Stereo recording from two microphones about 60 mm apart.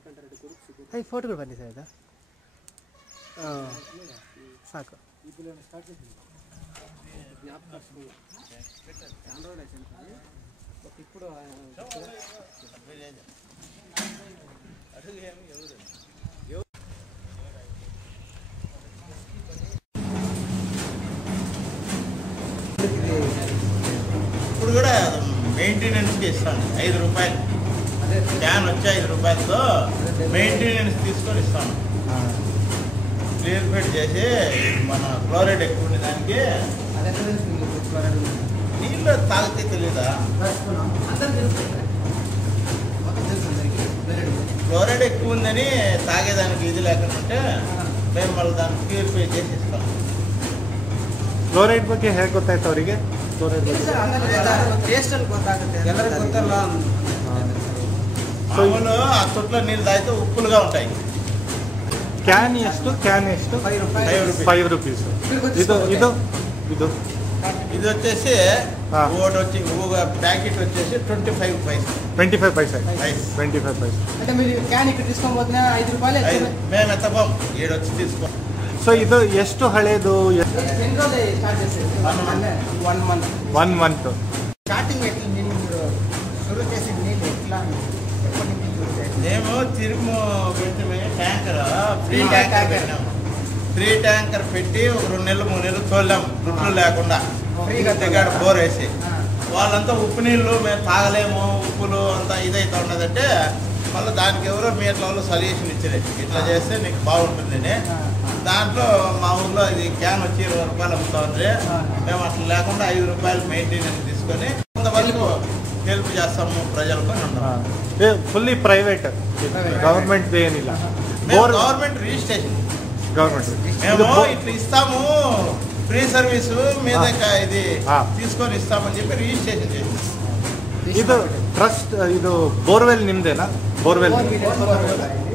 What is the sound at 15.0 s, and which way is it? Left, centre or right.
Speech, centre.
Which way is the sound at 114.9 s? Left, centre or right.
Centre.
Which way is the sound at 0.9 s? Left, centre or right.
Left.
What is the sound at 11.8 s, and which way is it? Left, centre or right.
Speech, centre.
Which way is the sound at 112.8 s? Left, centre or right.
Centre.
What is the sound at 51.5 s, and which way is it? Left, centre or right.
A man's voice, centre.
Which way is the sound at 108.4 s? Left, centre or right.
Centre.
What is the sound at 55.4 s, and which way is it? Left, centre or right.
Speech, centre.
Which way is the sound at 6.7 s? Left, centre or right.
Left.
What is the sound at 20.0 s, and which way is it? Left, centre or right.
Vehicle, centre.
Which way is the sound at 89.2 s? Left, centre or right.
Centre.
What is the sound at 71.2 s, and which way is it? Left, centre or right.
Speech, centre.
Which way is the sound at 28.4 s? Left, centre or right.
Centre.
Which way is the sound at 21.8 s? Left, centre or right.
Centre.